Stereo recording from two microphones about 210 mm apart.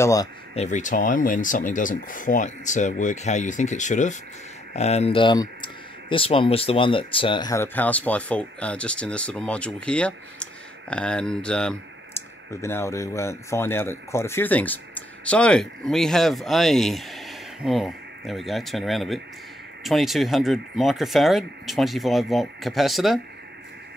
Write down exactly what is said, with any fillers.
every time when something doesn't quite uh, work how you think it should have. And um, this one was the one that uh, had a power supply fault uh, just in this little module here, and um, we've been able to uh, find out quite a few things. So we have a, oh there we go, turn around a bit, twenty-two hundred microfarad twenty-five volt capacitor.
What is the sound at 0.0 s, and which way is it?
Speech, 15° left (ahead or behind).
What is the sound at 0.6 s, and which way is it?
Speech, 35° left (ahead or behind).